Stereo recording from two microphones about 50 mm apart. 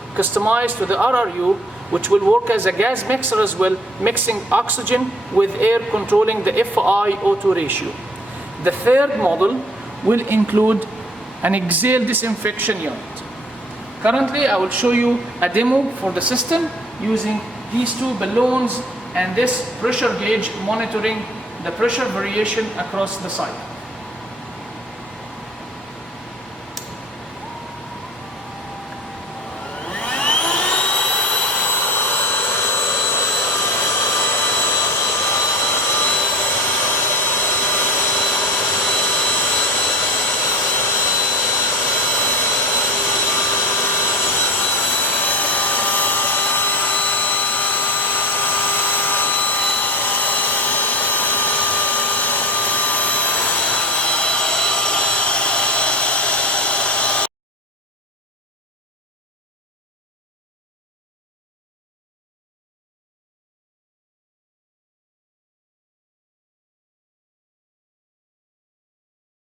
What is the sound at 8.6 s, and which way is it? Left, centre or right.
Speech, right.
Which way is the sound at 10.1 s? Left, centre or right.
Right.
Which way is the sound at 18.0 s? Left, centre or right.
Centre.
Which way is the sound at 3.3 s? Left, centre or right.
Right.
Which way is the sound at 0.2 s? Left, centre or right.
Right.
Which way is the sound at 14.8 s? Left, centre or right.
Right.